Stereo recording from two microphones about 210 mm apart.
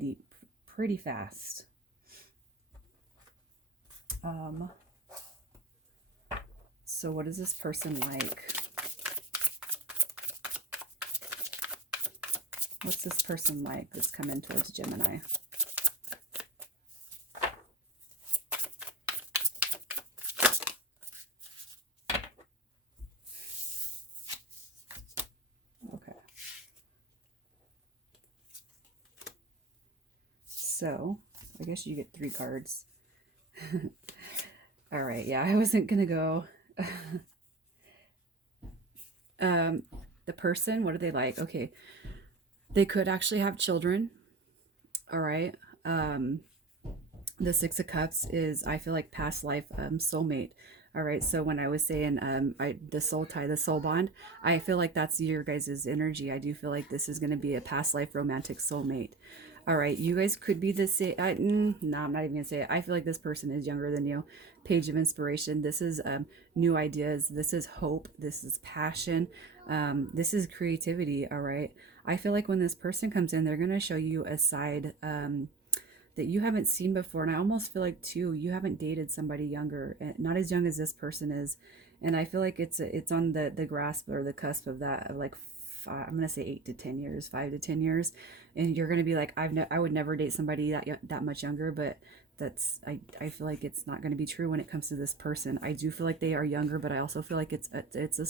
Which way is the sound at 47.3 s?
50° right (ahead or behind).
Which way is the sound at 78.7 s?
50° right (ahead or behind).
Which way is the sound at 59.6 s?
55° right (ahead or behind).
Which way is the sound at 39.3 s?
55° right (ahead or behind).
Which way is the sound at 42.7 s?
55° right (ahead or behind).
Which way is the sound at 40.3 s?
55° right (ahead or behind).